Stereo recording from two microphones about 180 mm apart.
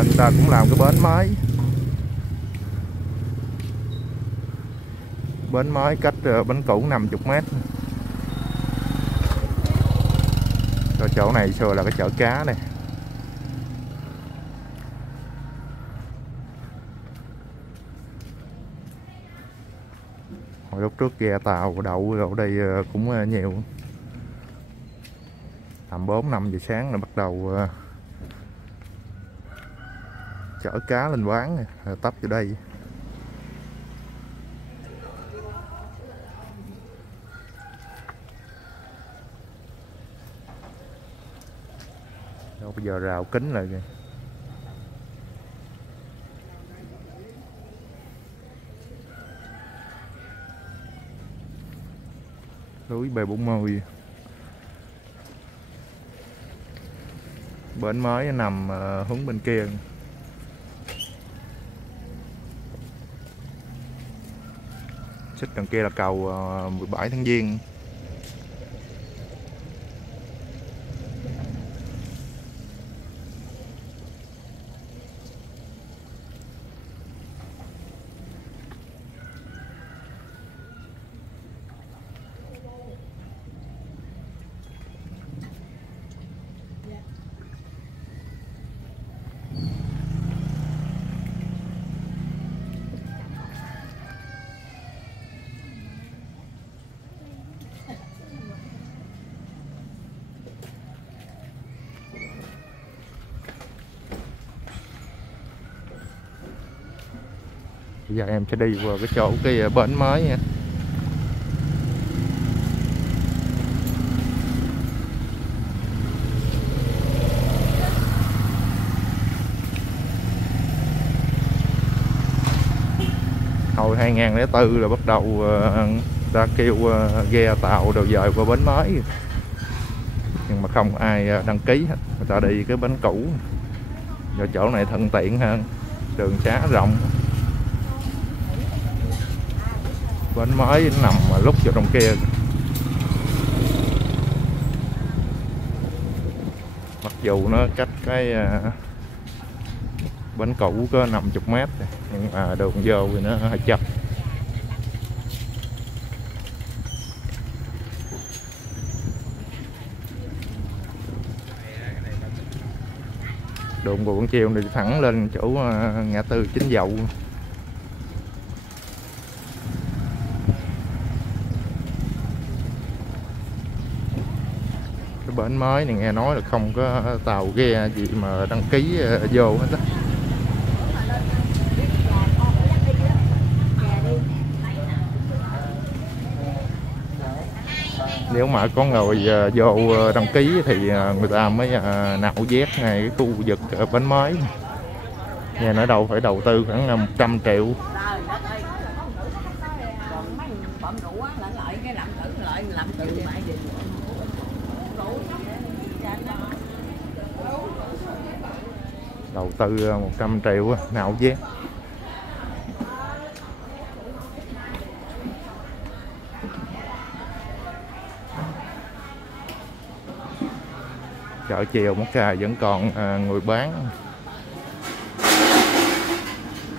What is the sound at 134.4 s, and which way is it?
Speech, 5° left (ahead or behind).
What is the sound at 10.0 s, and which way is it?
Vehicle, 45° right (ahead or behind).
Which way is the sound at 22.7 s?
15° right (ahead or behind).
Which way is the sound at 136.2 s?
5° left (ahead or behind).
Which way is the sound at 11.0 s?
15° right (ahead or behind).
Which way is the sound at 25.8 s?
15° right (ahead or behind).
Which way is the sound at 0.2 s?
15° right (ahead or behind).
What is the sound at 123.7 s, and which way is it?
Speech, 10° left (ahead or behind).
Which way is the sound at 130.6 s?
10° left (ahead or behind).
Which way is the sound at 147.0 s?
10° left (ahead or behind).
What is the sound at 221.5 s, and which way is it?
Speech, 10° left (ahead or behind).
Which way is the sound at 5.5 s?
15° right (ahead or behind).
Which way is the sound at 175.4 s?
5° left (ahead or behind).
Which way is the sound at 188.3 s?
10° left (ahead or behind).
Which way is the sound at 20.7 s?
15° right (ahead or behind).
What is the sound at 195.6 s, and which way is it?
Speech, 10° left (ahead or behind).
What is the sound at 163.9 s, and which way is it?
Speech, 5° left (ahead or behind).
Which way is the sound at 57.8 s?
10° right (ahead or behind).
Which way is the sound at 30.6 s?
15° right (ahead or behind).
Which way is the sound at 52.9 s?
5° right (ahead or behind).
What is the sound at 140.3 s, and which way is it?
Speech, 10° left (ahead or behind).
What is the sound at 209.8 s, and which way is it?
Speech, 10° left (ahead or behind).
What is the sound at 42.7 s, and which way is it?
Speech, 10° right (ahead or behind).